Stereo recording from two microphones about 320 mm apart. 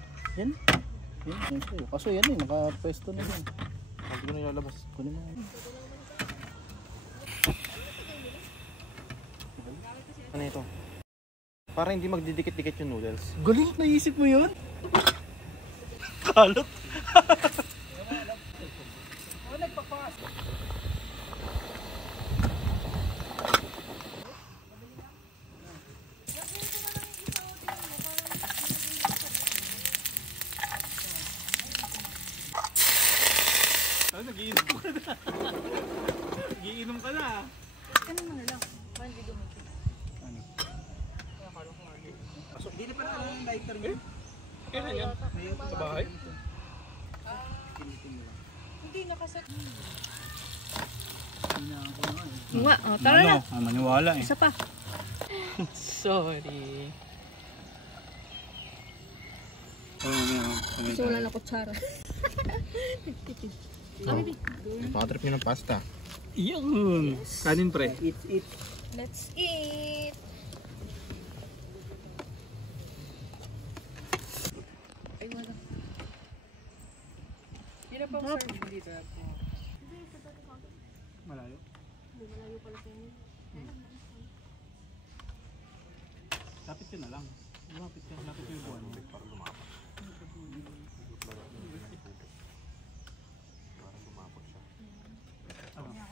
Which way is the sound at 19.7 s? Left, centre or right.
Centre.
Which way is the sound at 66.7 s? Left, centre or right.
Centre.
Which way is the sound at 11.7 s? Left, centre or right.
Centre.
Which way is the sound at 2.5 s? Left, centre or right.
Centre.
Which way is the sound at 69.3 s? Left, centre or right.
Centre.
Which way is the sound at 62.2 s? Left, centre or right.
Centre.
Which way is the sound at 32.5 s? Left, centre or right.
Centre.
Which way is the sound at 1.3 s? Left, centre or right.
Centre.